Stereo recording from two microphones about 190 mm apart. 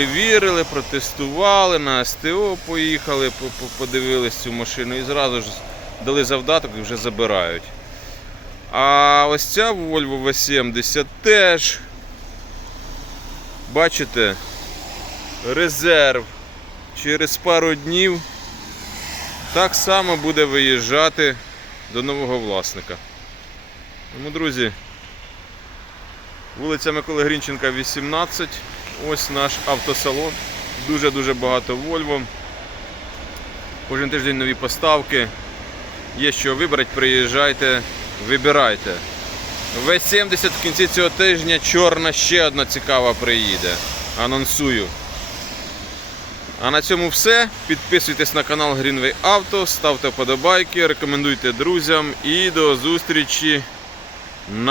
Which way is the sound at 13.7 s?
10° left (ahead or behind).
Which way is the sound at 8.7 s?
5° left (ahead or behind).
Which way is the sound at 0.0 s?
5° left (ahead or behind).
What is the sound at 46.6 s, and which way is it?
Speech, centre (ahead or behind).